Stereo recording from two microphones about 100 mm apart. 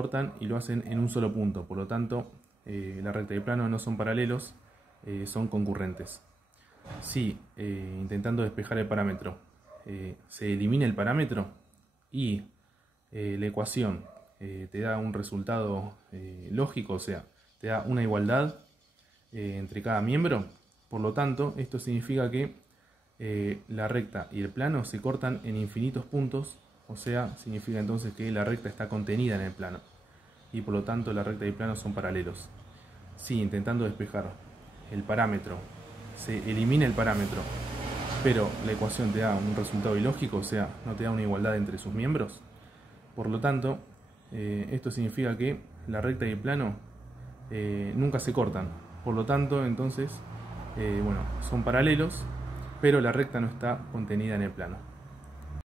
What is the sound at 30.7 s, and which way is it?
Speech, 15° right (ahead or behind).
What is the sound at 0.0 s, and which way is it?
Speech, 15° right (ahead or behind).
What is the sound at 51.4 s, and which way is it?
Speech, 15° right (ahead or behind).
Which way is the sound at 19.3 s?
10° right (ahead or behind).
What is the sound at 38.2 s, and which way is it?
Speech, 15° right (ahead or behind).